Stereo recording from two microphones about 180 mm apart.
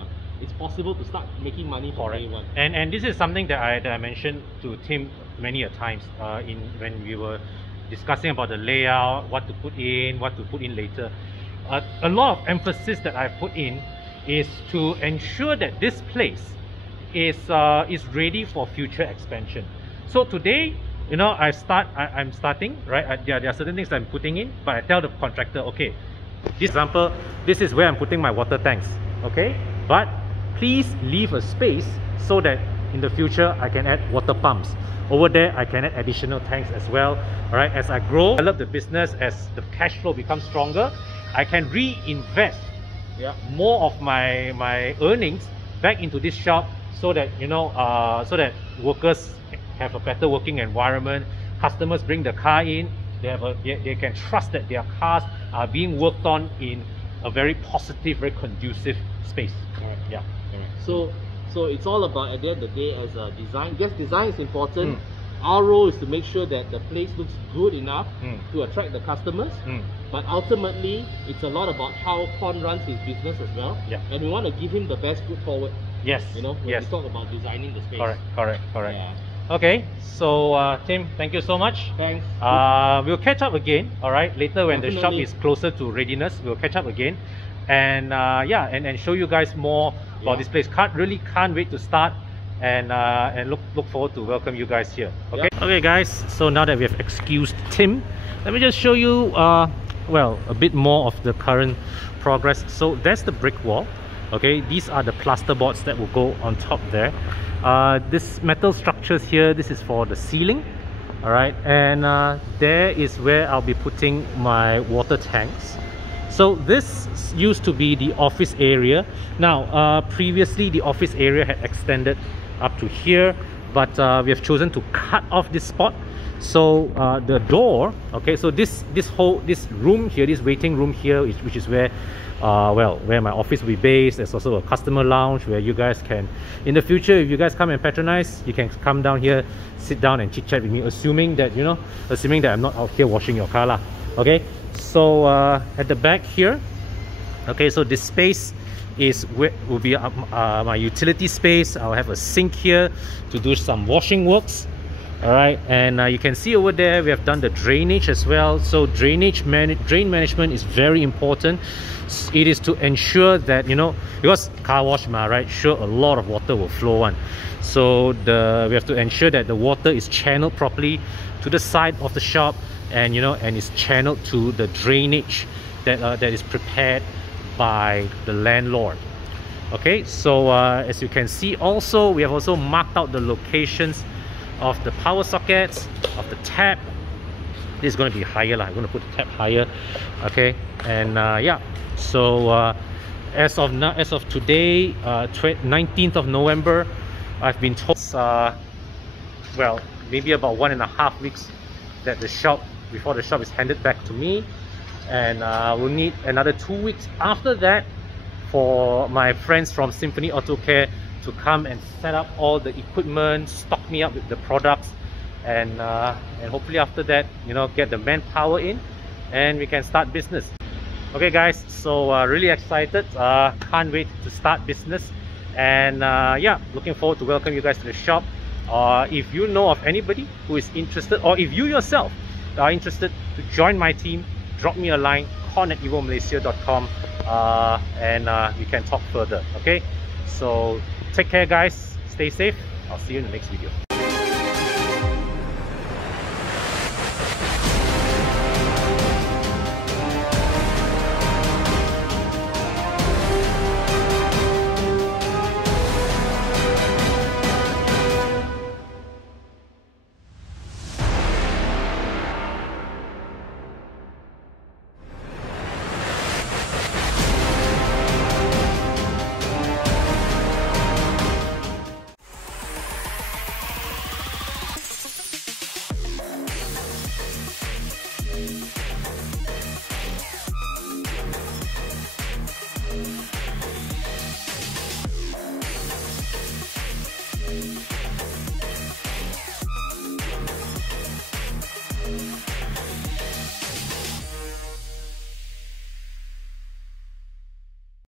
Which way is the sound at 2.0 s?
5° right (ahead or behind).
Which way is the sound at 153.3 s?
45° right (ahead or behind).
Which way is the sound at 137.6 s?
5° left (ahead or behind).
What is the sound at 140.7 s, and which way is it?
Speech, 20° left (ahead or behind).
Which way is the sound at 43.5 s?
10° right (ahead or behind).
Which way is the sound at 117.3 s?
30° right (ahead or behind).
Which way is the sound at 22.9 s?
Centre (ahead or behind).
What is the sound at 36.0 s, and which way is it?
Speech, 25° right (ahead or behind).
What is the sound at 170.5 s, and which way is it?
Speech, 10° right (ahead or behind).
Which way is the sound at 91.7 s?
5° right (ahead or behind).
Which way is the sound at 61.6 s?
35° right (ahead or behind).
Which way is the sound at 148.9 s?
20° right (ahead or behind).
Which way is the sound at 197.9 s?
5° right (ahead or behind).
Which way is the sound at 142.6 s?
20° left (ahead or behind).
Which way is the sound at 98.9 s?
10° left (ahead or behind).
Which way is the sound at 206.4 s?
15° right (ahead or behind).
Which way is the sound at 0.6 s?
35° right (ahead or behind).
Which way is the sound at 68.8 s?
30° right (ahead or behind).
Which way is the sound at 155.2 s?
35° right (ahead or behind).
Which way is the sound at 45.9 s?
5° right (ahead or behind).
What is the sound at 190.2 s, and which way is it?
Speech, 20° right (ahead or behind).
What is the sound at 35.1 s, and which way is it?
Speech, 10° right (ahead or behind).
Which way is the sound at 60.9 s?
45° right (ahead or behind).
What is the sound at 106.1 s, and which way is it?
Speech, 5° right (ahead or behind).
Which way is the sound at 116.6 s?
20° right (ahead or behind).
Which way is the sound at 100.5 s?
20° right (ahead or behind).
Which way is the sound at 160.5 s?
35° right (ahead or behind).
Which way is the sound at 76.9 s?
40° right (ahead or behind).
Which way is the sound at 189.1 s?
35° right (ahead or behind).